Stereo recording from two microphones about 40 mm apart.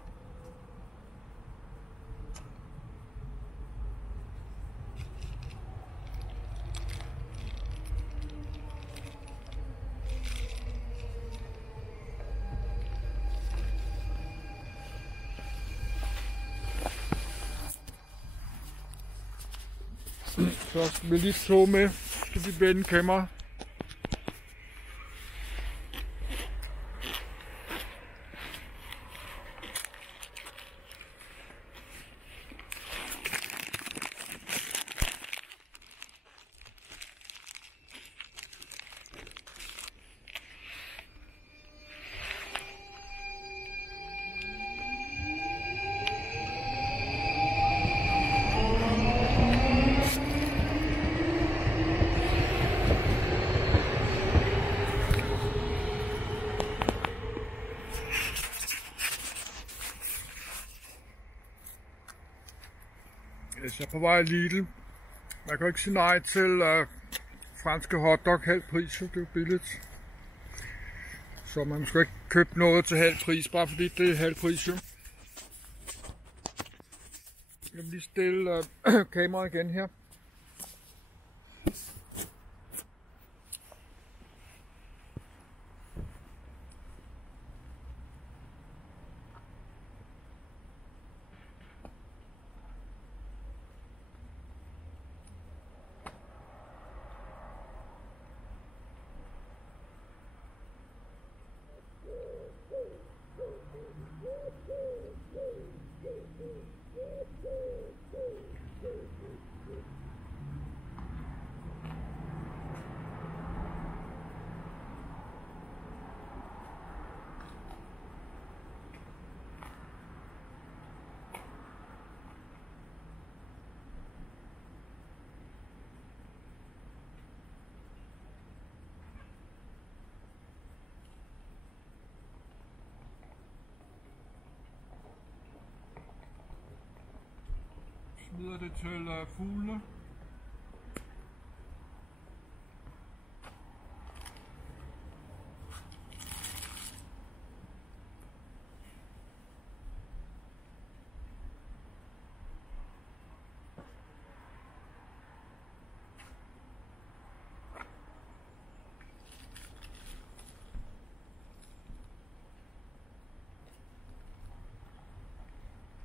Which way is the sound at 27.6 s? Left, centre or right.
Centre.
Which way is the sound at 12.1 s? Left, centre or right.
Centre.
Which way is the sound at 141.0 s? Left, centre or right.
Left.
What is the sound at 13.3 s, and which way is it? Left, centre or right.
Train, centre.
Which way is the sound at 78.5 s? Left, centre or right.
Right.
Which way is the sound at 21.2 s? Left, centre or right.
Centre.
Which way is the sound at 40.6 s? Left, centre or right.
Centre.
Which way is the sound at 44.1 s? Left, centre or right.
Right.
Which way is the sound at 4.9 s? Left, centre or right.
Centre.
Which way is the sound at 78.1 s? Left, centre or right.
Right.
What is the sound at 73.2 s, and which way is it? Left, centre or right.
Speech, left.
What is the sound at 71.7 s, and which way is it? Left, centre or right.
Speech, left.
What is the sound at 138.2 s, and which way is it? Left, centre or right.
Speech, left.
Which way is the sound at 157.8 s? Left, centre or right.
Left.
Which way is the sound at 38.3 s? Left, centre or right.
Right.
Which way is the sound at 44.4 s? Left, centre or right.
Right.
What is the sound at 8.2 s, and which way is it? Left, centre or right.
Music, centre.